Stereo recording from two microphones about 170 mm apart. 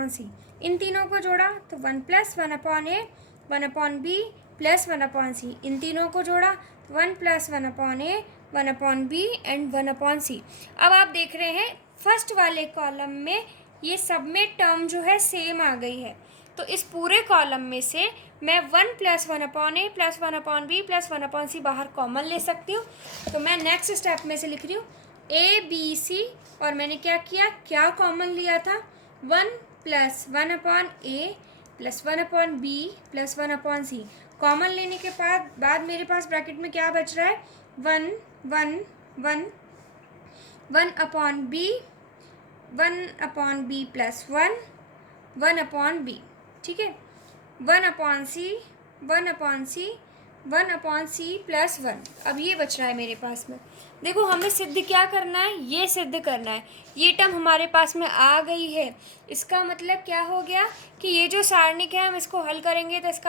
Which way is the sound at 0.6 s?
85° right.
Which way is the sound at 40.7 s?
80° right.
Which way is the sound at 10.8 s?
55° right (ahead or behind).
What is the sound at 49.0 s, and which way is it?
A woman's voice, 75° right (ahead or behind).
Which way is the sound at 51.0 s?
60° right (ahead or behind).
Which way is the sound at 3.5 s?
85° right.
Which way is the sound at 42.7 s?
90° right.